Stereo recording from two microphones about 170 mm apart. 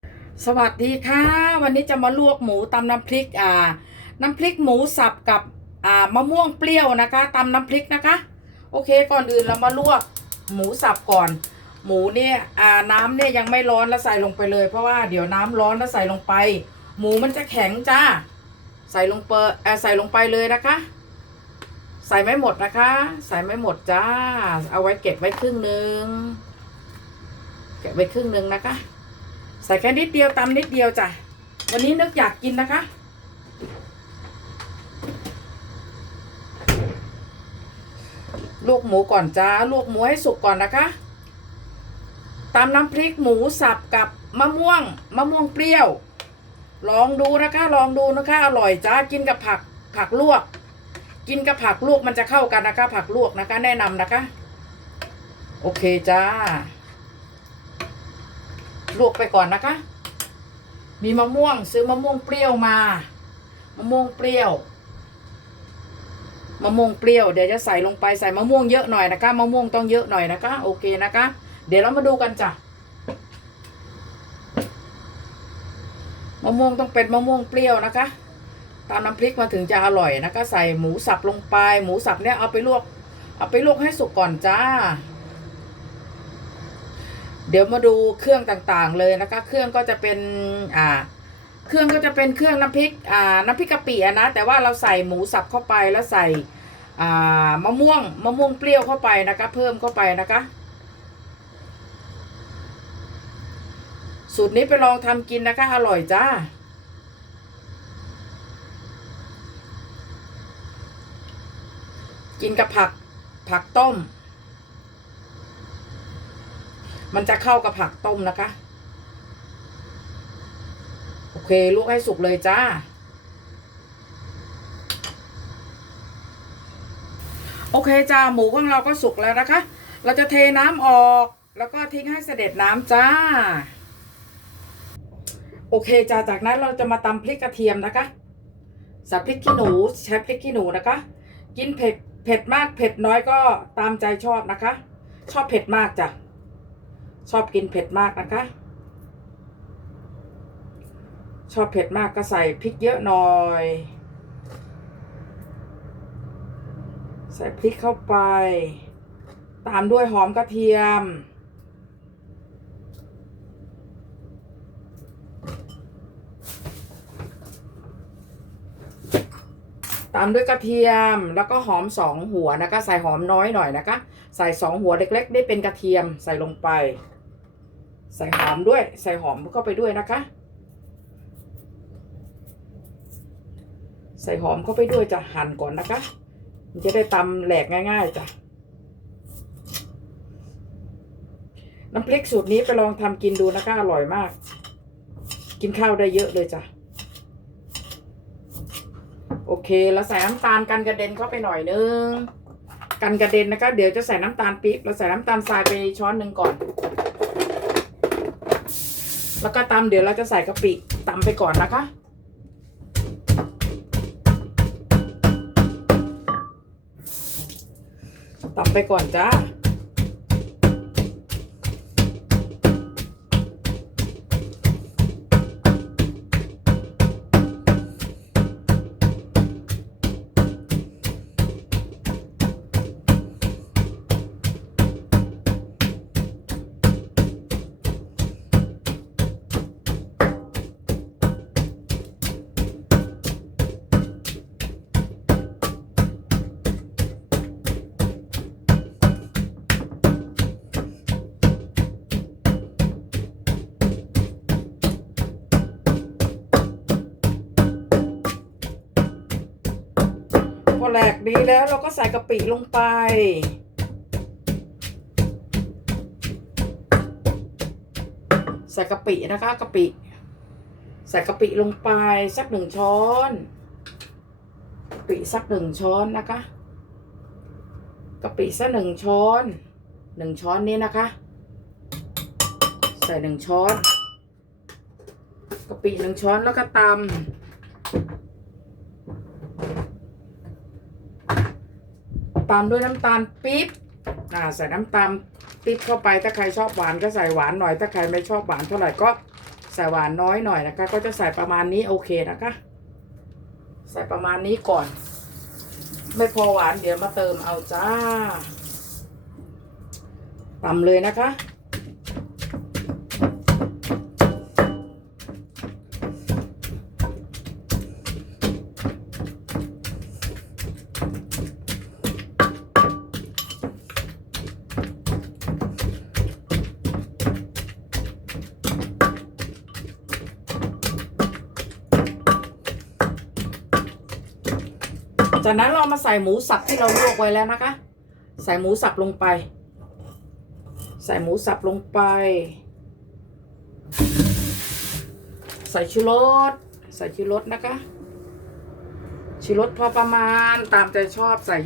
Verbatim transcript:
สวัสดีค่ะวันนี้จะมาลวกหมูตำน้ำพริกอ่าน้ำพริกหมูสับกับอ่ามะม่วงเปรี้ยวนะคะตำน้ำพริกนะคะโอเคก่อนอื่นเรามาลวกหมูสับก่อนหมูเนี่ยอ่าน้ำเนี่ยยังไม่ร้อนแล้วใส่ลงไปเลยเพราะว่าเดี๋ยวน้ำร้อนแล้วใส่ลงไปหมูมันจะแข็งจ้าใส่ลงไปเอ่อใส่ลงไปเลยนะคะใส่ไม่หมดนะคะใส่ไม่หมดจ้าเอาไว้เก็บไว้ครึ่งหนึ่งเก็บไว้ครึ่งหนึ่งนะคะใส่แค่นิดเดียวตำนิดเดียวจ้ะวันนี้นึกอยากกินนะคะลวกหมูก่อนจ้าลวกหมูให้สุกก่อนนะคะตำน้ำพริกหมูสับกับมะม่วงมะม่วงเปรี้ยวลองดูนะคะลองดูนะคะอร่อยจ้ากินกับผักผักลวกกินกับผักลวกมันจะเข้ากันนะคะผักลวกนะคะแนะนำนะคะโอเคจ้าลวกไปก่อนนะคะมีมะม่วงซื้อมะม่วงเปรี้ยวมามะม่วงเปรี้ยวมะม่วงเปรี้ยวเดี๋ยวจะใส่ลงไปใส่มะม่วงเยอะหน่อยนะคะมะม่วงต้องเยอะหน่อยนะคะโอเคนะคะเดี๋ยวเรามาดูกันจ้ะมะม่วงต้องเป็นมะม่วงเปรี้ยวนะคะตามน้ำพริกมาถึงจะอร่อยนะคะใส่หมูสับลงไปหมูสับเนี่ยเอาไปลวกเอาไปลวกให้สุกก่อนจ้าเดี๋ยวมาดูเครื่องต่างๆเลยนะคะเครื่องก็จะเป็นอ่าเครื่องก็จะเป็นเครื่องน้ำพริกอ่าน้ำพริกกะปินะแต่ว่าเราใส่หมูสับเข้าไปแล้วใส่อ่ามะม่วงมะม่วงเปรี้ยวเข้าไปนะคะเพิ่มเข้าไปนะคะสูตรนี้ไปลองทำกินนะคะอร่อยจ้ากินกับผักผักต้มมันจะเข้ากับผักต้มนะคะโอเคลวกให้สุกเลยจ้าโอเคจ้าหมูของเราก็สุกแล้วนะคะเราจะเทน้ำออกแล้วก็ทิ้งให้เสด็จน้ำจ้าโอเคจ้าจากนั้นเราจะมาตำพริกกระเทียมนะคะใส่พริกขี้หนูใช้พริกขี้หนูนะคะกินเผ็ดเผ็ดมากเผ็ดน้อยก็ตามใจชอบนะคะชอบเผ็ดมากจ้ะชอบกินเผ็ดมากนะคะชอบเผ็ดมากก็ใส่พริกเยอะหน่อยใส่พริกเข้าไปตามด้วยหอมกระเทียมตามด้วยกระเทียมแล้วก็หอมสองหัวนะคะใส่หอมน้อยหน่อยนะคะใส่สองหัวเล็กๆได้เป็นกระเทียมใส่ลงไป ใส่หอมด้วยใส่หอมเข้าไปด้วยนะคะใส่หอมเข้าไปด้วยจะหั่นก่อนนะคะมันจะได้ตำแหลกง่ายๆจ้ะน้ำพริกสูตรนี้ไปลองทำกินดูนะคะอร่อยมากกินข้าวได้เยอะเลยจ้ะโอเคเราใส่น้ำตาลกันกระเด็นเข้าไปหน่อยนึงกันกระเด็นนะคะเดี๋ยวจะใส่น้ำตาลปี๊บเราใส่น้ำตาลทรายไปช้อนหนึ่งก่อนแล้วก็ตำเดี๋ยวเราจะใส่กะปิตำไปก่อนนะคะตำไปก่อนจ้าพอแหลกดีแล้วเราก็ใส่กะปิลงไปใส่กะปินะคะกะปิใส่กะปิลงไปสักหนึ่งช้อนกะปิสักหนึ่งช้อนนะคะกะปิสักหนึ่งช้อนหนึ่งช้อนนี้นะคะใส่หนึ่งช้อนกะปิหนึ่งช้อนแล้วก็ตำตามด้วยน้ำตาลปี๊บอ่าใส่น้ำตาลปี๊บเข้าไปถ้าใครชอบหวานก็ใส่หวานหน่อยถ้าใครไม่ชอบหวานเท่าไหร่ก็ใส่หวานน้อยหน่อยนะคะก็จะใส่ประมาณนี้โอเคนะคะใส่ประมาณนี้ก่อนไม่พอหวานเดี๋ยวมาเติมเอาจ้าตำเลยนะคะจากนั้นเรามาใส่หมูสับที่เราลวกไว้แล้วนะคะใส่หมูสับลงไปใส่หมูสับลงไปใส่ชูรสใส่ชูรสนะคะชูรสพอประมาณตามใจชอบใส่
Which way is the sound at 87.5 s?
50° left (ahead or behind).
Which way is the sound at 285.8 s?
55° left (ahead or behind).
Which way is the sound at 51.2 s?
55° left (ahead or behind).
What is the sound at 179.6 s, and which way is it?
A woman's voice, 45° left (ahead or behind).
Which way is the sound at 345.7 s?
40° left (ahead or behind).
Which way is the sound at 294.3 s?
50° left (ahead or behind).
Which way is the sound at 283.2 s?
50° left (ahead or behind).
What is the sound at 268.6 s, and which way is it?
Speech, 40° left (ahead or behind).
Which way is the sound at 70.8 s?
65° left (ahead or behind).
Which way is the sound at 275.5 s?
50° left (ahead or behind).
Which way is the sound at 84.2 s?
50° left (ahead or behind).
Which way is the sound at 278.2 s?
40° left (ahead or behind).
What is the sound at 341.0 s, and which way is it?
A woman's voice, 45° left (ahead or behind).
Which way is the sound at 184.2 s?
40° left (ahead or behind).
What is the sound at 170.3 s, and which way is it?
Speech, 40° left (ahead or behind).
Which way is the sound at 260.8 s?
40° left (ahead or behind).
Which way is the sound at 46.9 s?
55° left (ahead or behind).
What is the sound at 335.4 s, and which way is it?
Speech, 40° left (ahead or behind).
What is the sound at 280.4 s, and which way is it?
A woman's voice, 45° left (ahead or behind).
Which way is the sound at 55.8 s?
50° left (ahead or behind).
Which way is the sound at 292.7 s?
35° left (ahead or behind).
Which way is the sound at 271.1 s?
45° left (ahead or behind).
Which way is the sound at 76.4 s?
55° left (ahead or behind).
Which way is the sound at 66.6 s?
60° left (ahead or behind).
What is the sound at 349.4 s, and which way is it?
Speech, 50° left (ahead or behind).